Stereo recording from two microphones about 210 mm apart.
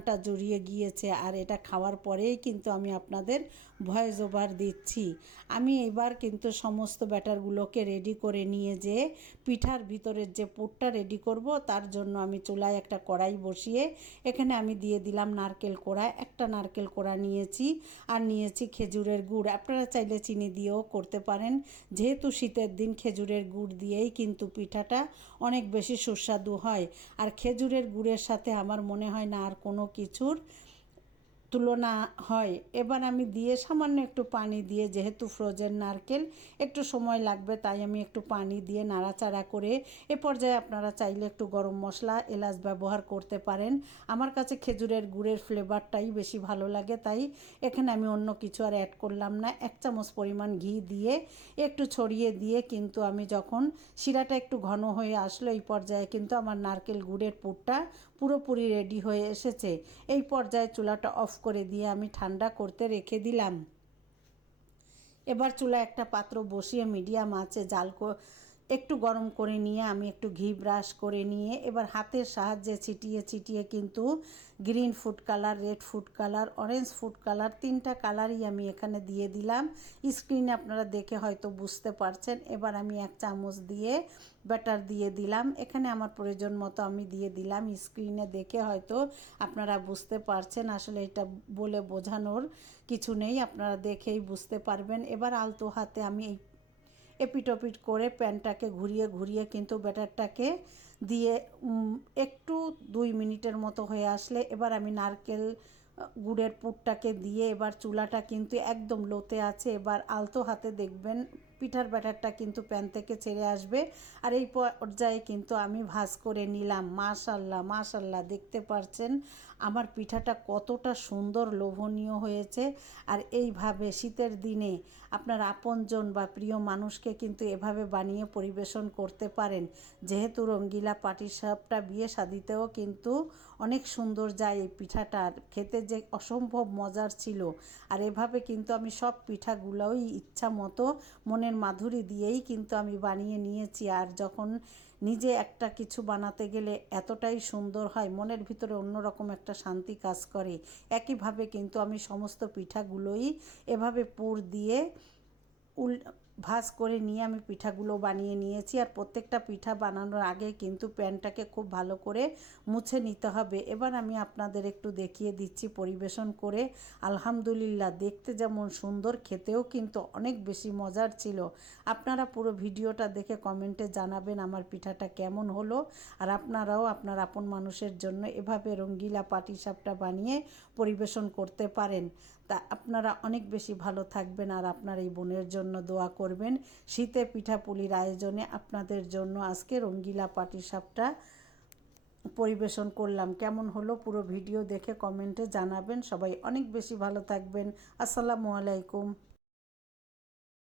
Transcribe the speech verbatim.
টা জড়িয়ে গিয়েছে আর এটা খাওয়ার পরেই কিন্তু আমি আপনাদের ভয়েস ওভার দিচ্ছি। আমি এবার কিন্তু সমস্ত ব্যাটারগুলোকে রেডি করে নিয়ে যে পিঠার ভিতরের যে পুরটা রেডি করব তার জন্য আমি চুলায় একটা কড়াই বসিয়ে এখানে আমি দিয়ে দিলাম নারকেল কোড়া। একটা নারকেল কোড়া নিয়েছি আর নিয়েছি খেজুরের গুড়। আপনারা চাইলে চিনি দিয়েও করতে পারেন, যেহেতু শীতের দিন খেজুরের গুড় দিয়েই কিন্তু পিঠাটা অনেক বেশি সুস্বাদু হয়। আর খেজুরের গুড়ের সাথে আমার মনে হয় না আর কোনো কিছুর তুলনা হয়। এবার আমি দিয়ে সামান্য একটু পানি দিয়ে, যেহেতু ফ্রোজেন নারকেল একটু সময় লাগবে তাই আমি একটু পানি দিয়ে নাড়াচাড়া করে, এ পর্যায়ে আপনারা চাইলে একটু গরম মশলা এলাচ ব্যবহার করতে পারেন। আমার কাছে খেজুরের গুড়ের ফ্লেভারটাই বেশি ভালো লাগে, তাই এখানে আমি অন্য কিছু আর অ্যাড করলাম না। এক চামচ পরিমাণ ঘি দিয়ে একটু ছড়িয়ে দিয়ে কিন্তু আমি যখন শিরাটা একটু ঘন হয়ে আসলো এই পর্যায়ে কিন্তু আমার নারকেল গুড়ের পুরটা পুরোপুরি রেডি হয়ে এসেছে। এই পর্যায়ে চুলাটা অফ করে দিয়ে আমি ঠান্ডা করতে রেখে দিলাম। এবার চুলা একটা পাত্র বসিয়ে মিডিয়াম আঁচে জাল একটু গরম করে নিয়ে আমি একটু ঘি ব্রাশ করে নিয়ে এবার হাতের সাহায্যে ছিটিয়ে ছিটিয়ে কিন্তু green food colour, red food colour, orange food colour তিনটা কালারই আমি এখানে দিয়ে দিলাম। স্ক্রিনে আপনারা দেখে হয়তো বুঝতে পারছেন। এবার আমি এক চামচ দিয়ে ব্যাটার দিয়ে দিলাম। এখানে আমার প্রয়োজন মতো আমি দিয়ে দিলাম। স্ক্রিনে দেখে হয়তো আপনারা বুঝতে পারছেন, আসলে এটা বলে বোঝানোর কিছু নেই, আপনারা দেখেই বুঝতে পারবেন। এবার আলতো হাতে আমি এই এপিটোপিট করে প্যানটাকে ঘুরিয়ে ঘুরিয়ে কিন্তু ব্যাটারটাকে দিয়ে একটু দুই মিনিটের মতো হয়ে আসলে এবার আমি নারকেল গুড়ের পুরটাকে দিয়ে এবার চুলাটা কিন্তু একদম লোতে আছে। এবার আলতো হাতে দেখবেন পিঠার ব্যাটারটা কিন্তু প্যান থেকে ছেড়ে আসবে। আর এই পর্যায়ে কিন্তু আমি ভাজ করে নিলাম। মাশাল্লাহ মাশাল্লাহ, দেখতে পাচ্ছেন আমার পিঠাটা কতটা সুন্দর লোভনীয় হয়েছে। আর এইভাবে শীতের দিনে আপনার আপনজন বা প্রিয় মানুষকে কিন্তু এভাবে বানিয়ে পরিবেশন করতে পারেন। যেহেতু রঙ্গিলা পাটিসাপটা বিয়ে শাদিতেও কিন্তু অনেক সুন্দর যায় এই পিঠাটা, খেতে যে অসম্ভব মজার ছিল। আর এভাবে কিন্তু আমি সব পিঠাগুলোই ইচ্ছা মতো মনের মাধুরী দিয়েই কিন্তু আমি বানিয়ে নিয়েছি। আর যখন নিজে একটা কিছু বানাতে গেলে এতটাই সুন্দর হয়, মনের ভিতরে অন্যরকম একটা শান্তি কাজ করে। একইভাবে কিন্তু আমি সমস্ত পিঠাগুলোই এভাবে পুর দিয়ে উল ভাজ করে নিয়ে আমি পিঠাগুলো বানিয়ে নিয়েছি। আর প্রত্যেকটা পিঠা বানানোর আগে কিন্তু প্যানটাকে খুব ভালো করে মুছে নিতে হবে। এবার আমি আপনাদের একটু দেখিয়ে দিচ্ছি পরিবেশন করে। আলহামদুলিল্লাহ, দেখতে যেমন সুন্দর, খেতেও কিন্তু অনেক বেশি মজার ছিল। আপনারা পুরো ভিডিওটা দেখে কমেন্টে জানাবেন আমার পিঠাটা কেমন হলো। আর আপনারাও আপনার আপন মানুষের জন্য এভাবে রঙ্গিলা পাটিসাপটা বানিয়ে পরিবেশন করতে পারেন। তা আপনারা অনেক বেশি ভালো থাকবেন আর আপনার এই বোনের জন্য দোয়া করবেন। শীতে পিঠাপুলির আয়োজনে আপনাদের জন্য আজকে রঙ্গিলা পাটিসাপটা পরিবেশন করলাম। কেমন হলো পুরো ভিডিও দেখে কমেন্টে জানাবেন। সবাই অনেক বেশি ভালো থাকবেন। আসসালামু আলাইকুম।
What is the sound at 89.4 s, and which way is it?
Speech, 40° right (ahead or behind).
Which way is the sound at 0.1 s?
45° right (ahead or behind).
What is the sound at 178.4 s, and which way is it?
A woman's voice, 30° right (ahead or behind).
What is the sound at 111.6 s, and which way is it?
Speech, 30° right (ahead or behind).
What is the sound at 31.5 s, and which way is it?
Speech, 35° right (ahead or behind).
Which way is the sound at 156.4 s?
30° right (ahead or behind).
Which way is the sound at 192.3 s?
25° right (ahead or behind).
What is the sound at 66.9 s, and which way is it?
Speech, 35° right (ahead or behind).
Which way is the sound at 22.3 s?
40° right (ahead or behind).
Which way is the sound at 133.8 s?
25° right (ahead or behind).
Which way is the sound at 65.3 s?
40° right (ahead or behind).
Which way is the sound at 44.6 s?
30° right (ahead or behind).